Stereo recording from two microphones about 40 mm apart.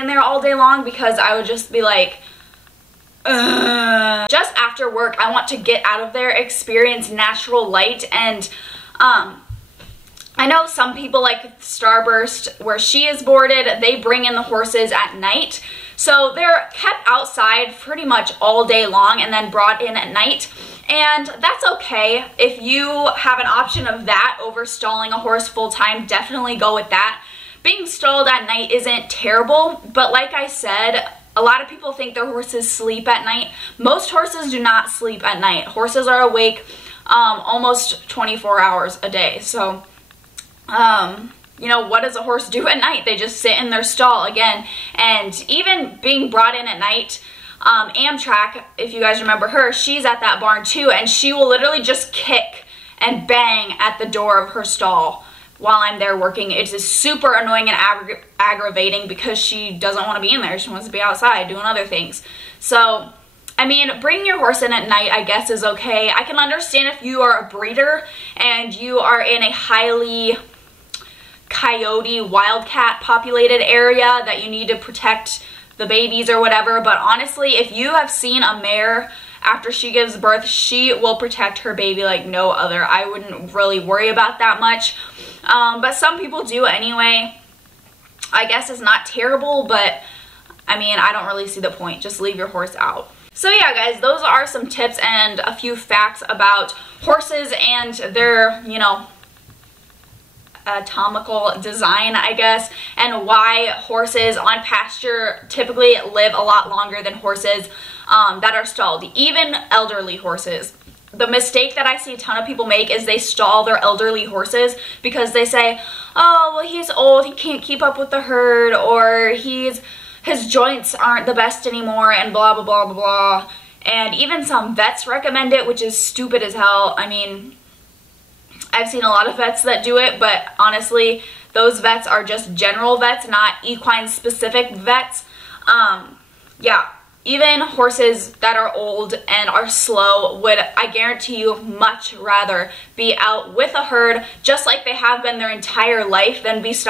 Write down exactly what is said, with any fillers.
in there all day long because I would just be like, ugh. Just after work, I want to get out of there, experience natural light, and um, I know some people like Starburst, where she is boarded, they bring in the horses at night. So they're kept outside pretty much all day long and then brought in at night. And that's okay. If you have an option of that over stalling a horse full time, definitely go with that. Being stalled at night isn't terrible, but like I said, a lot of people think their horses sleep at night. Most horses do not sleep at night. Horses are awake um, almost twenty-four hours a day. So, um, you know, what does a horse do at night? They just sit in their stall again. And even being brought in at night, um, Amtrak, if you guys remember her, she's at that barn too, and she will literally just kick and bang at the door of her stall while I'm there working. It's just super annoying and aggra aggravating because she doesn't want to be in there. She wants to be outside doing other things. So, I mean, bringing your horse in at night, I guess, is okay. I can understand if you are a breeder and you are in a highly coyote, wildcat populated area that you need to protect the babies or whatever. But honestly, if you have seen a mare after she gives birth, she will protect her baby like no other. I wouldn't really worry about that much. Um, but some people do anyway. I guess it's not terrible, but I mean, I don't really see the point. Just leave your horse out. So yeah, guys, those are some tips and a few facts about horses and their, you know, anatomical design, I guess, and why horses on pasture typically live a lot longer than horses um, that are stalled, even elderly horses. The mistake that I see a ton of people make is they stall their elderly horses because they say, oh, well, he's old, he can't keep up with the herd, or he's his joints aren't the best anymore, and blah, blah, blah, blah, blah. And even some vets recommend it, which is stupid as hell. I mean, I've seen a lot of vets that do it, but honestly, those vets are just general vets, not equine-specific vets. Um, yeah, even horses that are old and are slow would, I guarantee you, much rather be out with a herd just like they have been their entire life than be stuck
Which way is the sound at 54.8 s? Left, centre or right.
Left.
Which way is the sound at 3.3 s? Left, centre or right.
Left.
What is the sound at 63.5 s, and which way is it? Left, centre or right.
A woman's voice, left.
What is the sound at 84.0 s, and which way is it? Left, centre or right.
A woman's voice, left.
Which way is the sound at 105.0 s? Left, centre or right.
Left.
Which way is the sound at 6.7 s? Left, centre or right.
Left.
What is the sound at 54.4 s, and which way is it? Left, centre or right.
A woman's voice, centre.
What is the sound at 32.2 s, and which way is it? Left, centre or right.
Speech, centre.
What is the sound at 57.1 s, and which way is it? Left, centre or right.
Speech, left.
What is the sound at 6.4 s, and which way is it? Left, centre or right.
Speech, centre.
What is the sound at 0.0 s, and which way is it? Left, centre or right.
A woman's voice, left.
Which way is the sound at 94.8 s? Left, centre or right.
Left.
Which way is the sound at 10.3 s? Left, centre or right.
Left.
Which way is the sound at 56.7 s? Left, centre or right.
Centre.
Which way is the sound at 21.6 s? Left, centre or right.
Left.